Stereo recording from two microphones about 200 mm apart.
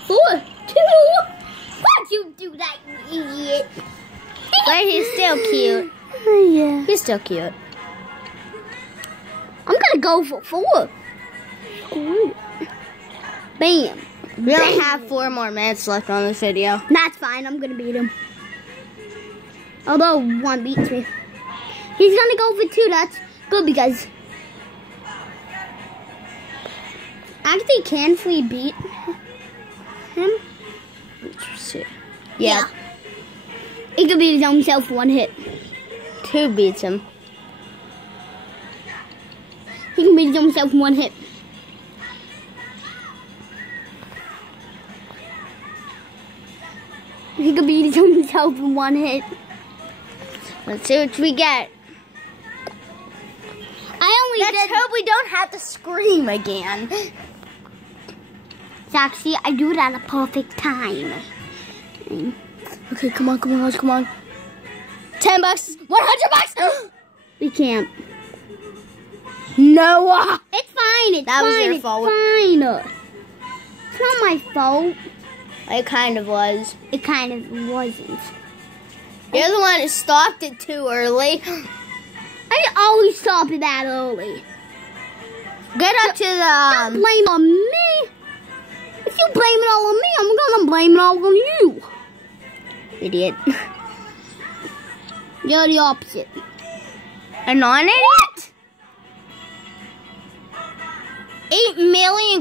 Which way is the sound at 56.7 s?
10° left (ahead or behind).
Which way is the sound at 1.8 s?
30° right (ahead or behind).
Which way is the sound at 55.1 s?
10° right (ahead or behind).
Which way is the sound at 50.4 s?
Centre (ahead or behind).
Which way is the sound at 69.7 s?
10° right (ahead or behind).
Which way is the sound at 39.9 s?
60° right (ahead or behind).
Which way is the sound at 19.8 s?
10° right (ahead or behind).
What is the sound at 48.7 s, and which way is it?
Speech, 10° right (ahead or behind).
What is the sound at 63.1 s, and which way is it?
Speech, 20° right (ahead or behind).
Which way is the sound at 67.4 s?
55° right (ahead or behind).